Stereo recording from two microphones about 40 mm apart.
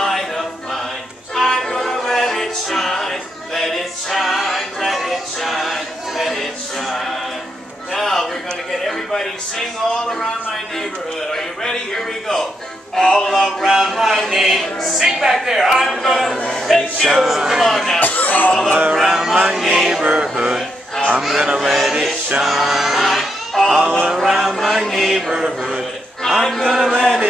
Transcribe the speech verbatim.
Light of mine, I'm gonna let it shine, let it shine, let it shine, let it shine. Now we're gonna get everybody to sing all around my neighborhood. Are you ready? Here we go. All around my neighborhood. Sing back there. I'm gonna let it shine. Come on now. All around my neighborhood, I'm gonna let it shine. All around my neighborhood, I'm gonna let it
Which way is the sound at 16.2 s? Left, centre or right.
Centre.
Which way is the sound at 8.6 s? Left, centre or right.
Centre.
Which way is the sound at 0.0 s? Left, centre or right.
Centre.